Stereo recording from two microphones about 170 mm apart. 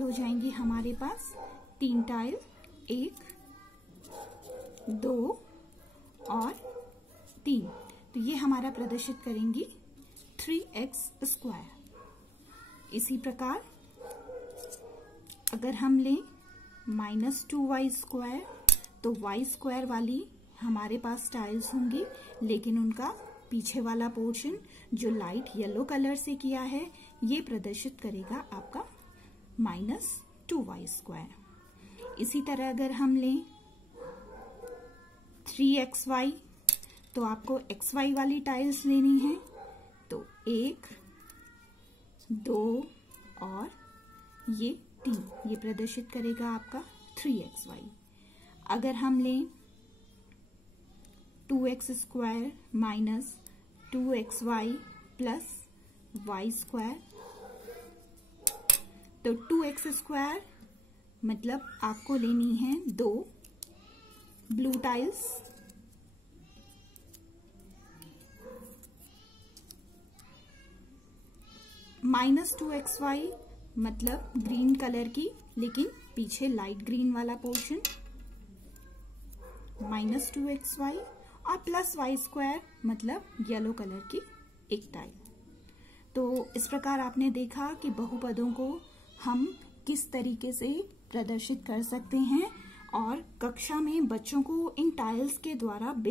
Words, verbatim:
हो जाएंगे हमारे पास तीन टाइल, एक, दो और तीन। तो ये हमारा प्रदर्शित करेंगी थ्री एक्स स्क्वायर। इसी प्रकार अगर हम लें माइनस टू वाई स्क्वायर, तो वाई स्क्वायर वाली हमारे पास टाइल्स होंगी, लेकिन उनका पीछे वाला पोर्शन जो लाइट येलो कलर से किया है ये प्रदर्शित करेगा आपका माइनस टू वाई स्क्वायर। इसी तरह अगर हम लें थ्री एक्स वाई, तो आपको एक्स वाई वाली टाइल्स लेनी है, तो एक, दो और ये तीन, ये प्रदर्शित करेगा आपका थ्री एक्स वाई। अगर हम लें to x square minus two x Y plus Y square, तो टू एक्स स्क्वायर मतलब आपको लेनी है दो blue tiles, minus two x Y मतलब ग्रीन कलर की लेकिन पीछे लाइट ग्रीन वाला portion, minus two x Y और प्लस वाई स्क्वायर मतलब येलो कलर की एक टाइल। तो इस प्रकार आपने देखा कि बहुपदों को हम किस तरीके से प्रदर्शित कर सकते हैं और कक्षा में बच्चों को इन टाइल्स के द्वारा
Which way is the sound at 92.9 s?
Centre (ahead or behind).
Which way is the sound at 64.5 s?
15° left (ahead or behind).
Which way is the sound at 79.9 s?
15° left (ahead or behind).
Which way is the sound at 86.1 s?
15° left (ahead or behind).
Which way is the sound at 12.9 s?
15° left (ahead or behind).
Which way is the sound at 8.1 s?
10° left (ahead or behind).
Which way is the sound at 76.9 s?
15° left (ahead or behind).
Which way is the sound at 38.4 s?
10° left (ahead or behind).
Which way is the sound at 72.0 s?
15° left (ahead or behind).